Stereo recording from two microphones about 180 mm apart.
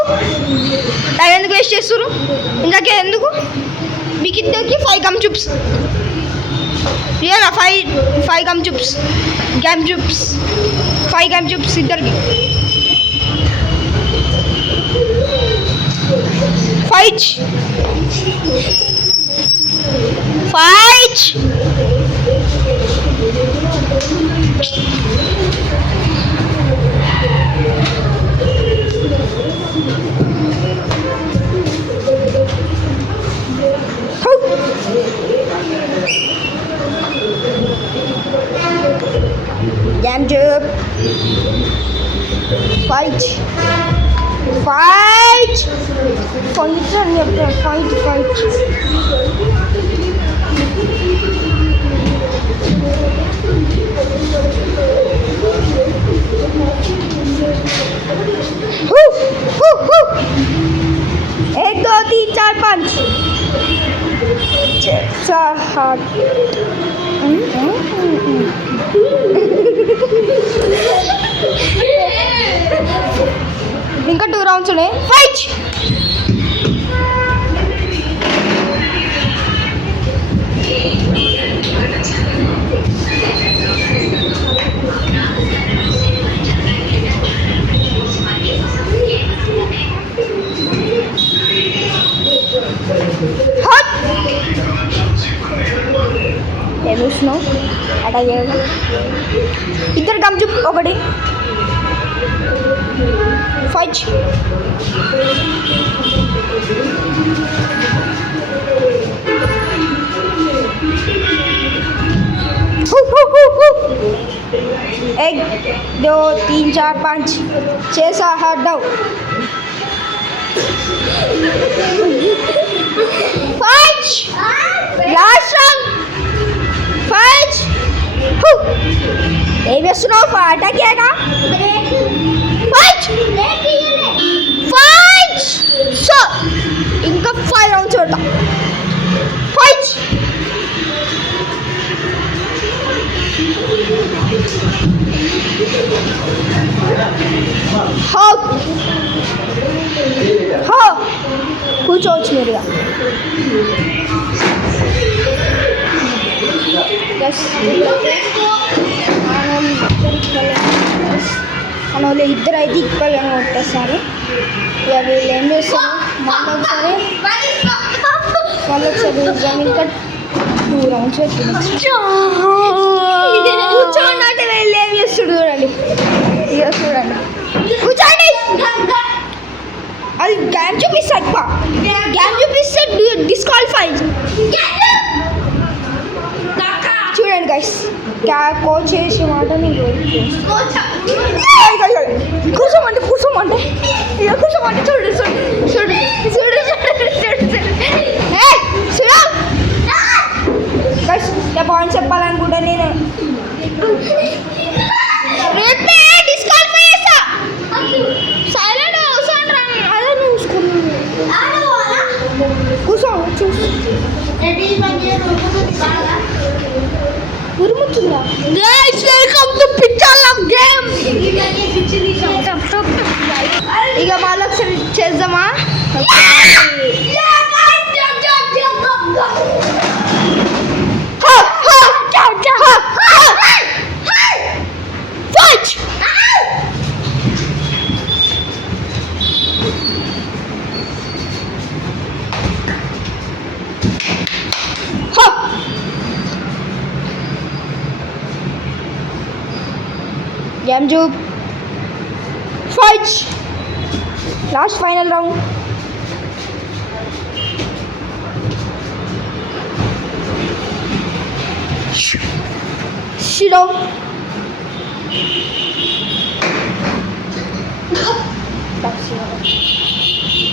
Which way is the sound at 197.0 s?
10° left (ahead or behind).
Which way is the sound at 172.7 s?
10° right (ahead or behind).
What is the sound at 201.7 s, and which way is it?
A woman's voice, 10° right (ahead or behind).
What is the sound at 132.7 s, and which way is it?
A child's voice, 10° right (ahead or behind).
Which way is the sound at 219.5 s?
10° right (ahead or behind).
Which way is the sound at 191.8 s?
15° right (ahead or behind).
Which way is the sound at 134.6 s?
5° right (ahead or behind).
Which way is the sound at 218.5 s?
40° left (ahead or behind).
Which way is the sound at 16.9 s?
10° left (ahead or behind).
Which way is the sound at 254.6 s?
25° right (ahead or behind).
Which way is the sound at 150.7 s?
10° right (ahead or behind).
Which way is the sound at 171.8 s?
20° right (ahead or behind).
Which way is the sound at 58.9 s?
15° right (ahead or behind).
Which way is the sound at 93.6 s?
10° right (ahead or behind).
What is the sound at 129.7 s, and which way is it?
A child's voice, 15° right (ahead or behind).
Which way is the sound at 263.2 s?
35° right (ahead or behind).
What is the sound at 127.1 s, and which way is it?
Music, 10° right (ahead or behind).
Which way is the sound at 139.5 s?
5° right (ahead or behind).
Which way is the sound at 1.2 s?
10° right (ahead or behind).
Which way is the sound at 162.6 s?
15° right (ahead or behind).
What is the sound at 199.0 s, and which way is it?
Children playing, 20° right (ahead or behind).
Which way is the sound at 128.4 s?
10° right (ahead or behind).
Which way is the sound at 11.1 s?
5° left (ahead or behind).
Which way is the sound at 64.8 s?
10° right (ahead or behind).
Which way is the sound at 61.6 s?
15° right (ahead or behind).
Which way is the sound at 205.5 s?
30° right (ahead or behind).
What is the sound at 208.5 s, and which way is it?
Children playing, 30° right (ahead or behind).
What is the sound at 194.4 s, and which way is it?
A woman's voice, 5° right (ahead or behind).